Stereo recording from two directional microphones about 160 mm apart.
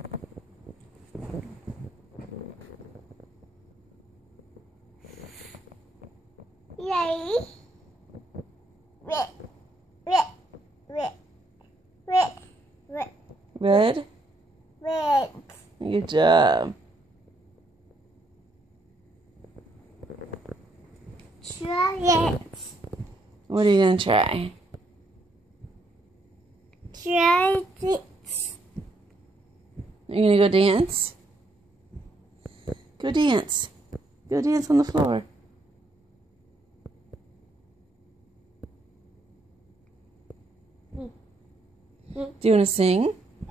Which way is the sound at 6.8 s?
5° left (ahead or behind).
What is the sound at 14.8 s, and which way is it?
Babbling, 25° left (ahead or behind).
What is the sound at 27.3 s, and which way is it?
A child's voice, 10° left (ahead or behind).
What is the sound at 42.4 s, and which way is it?
Speech, 40° right (ahead or behind).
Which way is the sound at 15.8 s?
30° right (ahead or behind).